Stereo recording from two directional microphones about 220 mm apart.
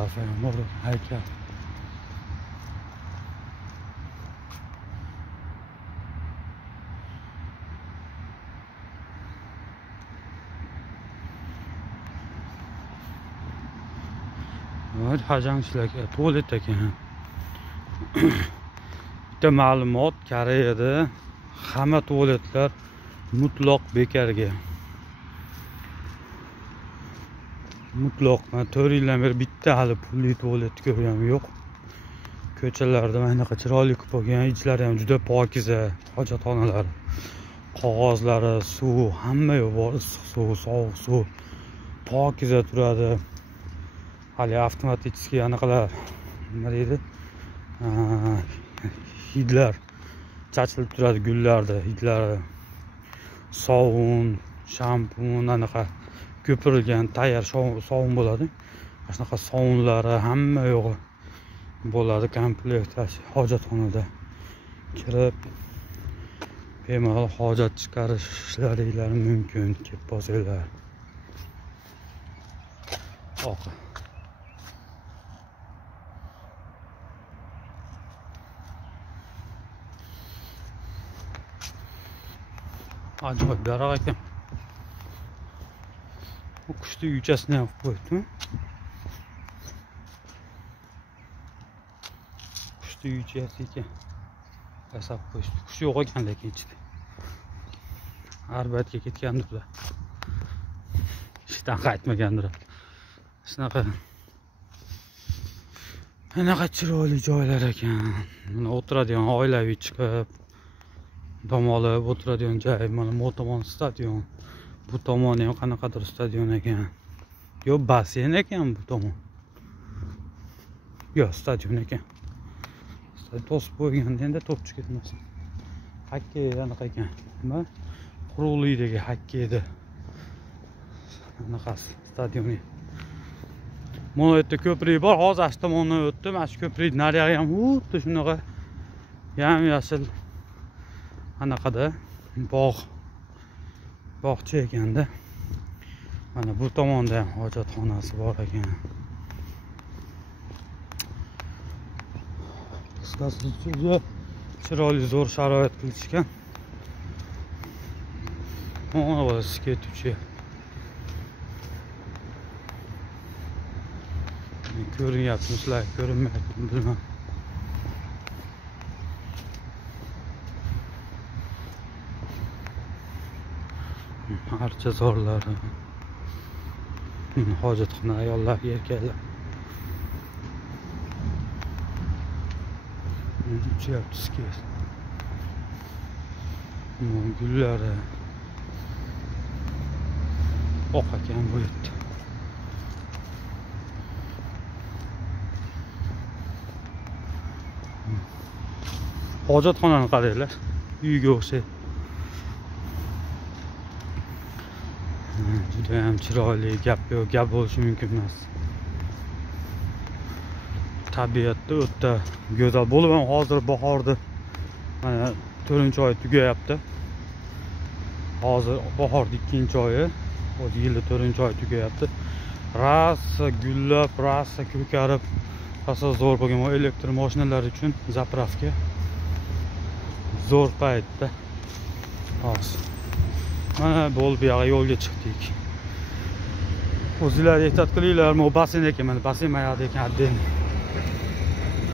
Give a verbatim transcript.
Aferin heykel. هاد hajanchilar tualet ekan. Bitta ma'lumot, Koreyada hamma tualetlar mutlaq bekarga. Mutlaq, men to'rt yildan beri bitta hali pulli tualet ko'rganim yo'q. Ko'chalarda mana shunaqa chiroyli qilib qo'ygan, ichlari ham juda pokiza, hojatxonalar, qog'ozlari, suv, hamma yo'q bor, issiq suv, sovuq suv, pokiza turadi. Hali avtomatik anaqalar, nima deydi? Hidlar chachilib turadi, gullarda hidlari. Sovun, shampun, anaqa ko'pirilgan tayyor sovun bo'ladi. Mana shunaqa sovunlari hamma yo'q bo'ladi komplekt hojatxonada. Kirib bemalol hojat chiqarishlaringiz mumkin, kelib bo'lsanglar. Oq. Ajoyib daraq ekan. Bu qushni uychasini ham qilib qo'yibdi. Qushni uychasi ekan. Yasab qo'yishdi. Qush yo'q ekan lekin ichida. Arbatga ketgandirlar. Ishdan qaytmagandirlar. Shunaqa. Qanaqa chiroyli joylar ekan. Mana o'tiradigan oilaviy chiqib dam olib o'tiradigan joy. Mana bu tomon stadion. Bu tomoni ham qanaqadir stadion ekan. Yo, basseyn ekan bu tomon. Yo, stadion ekan. Stadion to'sib qo'yganda endi to'pchi ketmasin. Hokkey anaqa ekan. Nima? Quruqlikdagi hokkeyda. Anaqasi stadioni. Mana yerda ko'prik bor. Hozir ash tomondan o'tdim. Mana shu ko'prik nariyog'i ham xuddi shunaqa yam-yashil anaqada bog' bog'cha ekanda. Mana bu tomonda ham hojatxonasi bor ekan. Qisqasi juda chiroyli zo'r sharoit qilishgan. Mana bu skatuvchi. Ko'rinyapti, sizlar ko'rinmayapti, bilmam. Archa zorlari. Hojatxona ayollar, erkaklar. Uchyapti sket. Gullari. Oq ekan bu yerda. Hojatxonani qaranglar. Uyga o'xshaydi. Juda ham chiroyli, gap yo'q, gap bo'lishi mumkin emas. Tabiatda o'ta go'zal bo'lib ham hozir bahorda mana to'rtinchi oy tugayapti. Hozir bahorning ikkinchi oyi, o'z yili to'rtinchi oy tugayapti. Rasa gullab, rasa ko'karib, rasa zo'r bo'lgan elektr mashinalar uchun zapravka zo'r paytda. Hozir mana bo'lib bu yoqqa yo'lga chiqdik. O'zinglar ehtiyot qilinglar, bu basseyn ekan, mana basseyn mayog'ida ekan,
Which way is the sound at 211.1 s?
Centre (ahead or behind).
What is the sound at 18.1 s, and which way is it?
Speech, 5° right (ahead or behind).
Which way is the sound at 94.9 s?
Centre (ahead or behind).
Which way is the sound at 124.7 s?
20° left (ahead or behind).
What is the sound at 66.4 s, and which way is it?
Speech, 5° right (ahead or behind).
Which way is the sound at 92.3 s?
10° left (ahead or behind).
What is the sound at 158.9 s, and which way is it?
Speech, centre (ahead or behind).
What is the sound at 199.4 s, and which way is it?
Speech, 5° left (ahead or behind).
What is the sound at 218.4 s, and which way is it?
Speech, 10° left (ahead or behind).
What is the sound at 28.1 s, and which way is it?
Speech, 10° right (ahead or behind).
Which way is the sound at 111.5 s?
5° left (ahead or behind).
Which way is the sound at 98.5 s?
5° left (ahead or behind).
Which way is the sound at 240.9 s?
50° left (ahead or behind).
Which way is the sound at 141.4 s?
Centre (ahead or behind).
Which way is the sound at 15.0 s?
5° right (ahead or behind).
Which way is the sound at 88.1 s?
5° left (ahead or behind).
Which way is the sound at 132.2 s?
10° left (ahead or behind).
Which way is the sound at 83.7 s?
Centre (ahead or behind).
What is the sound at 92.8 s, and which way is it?
Speech, 5° right (ahead or behind).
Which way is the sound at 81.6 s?
Centre (ahead or behind).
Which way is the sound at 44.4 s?
5° right (ahead or behind).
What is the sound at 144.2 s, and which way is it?
Speech, 10° right (ahead or behind).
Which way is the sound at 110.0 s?
5° right (ahead or behind).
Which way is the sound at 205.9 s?
Centre (ahead or behind).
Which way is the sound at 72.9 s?
5° right (ahead or behind).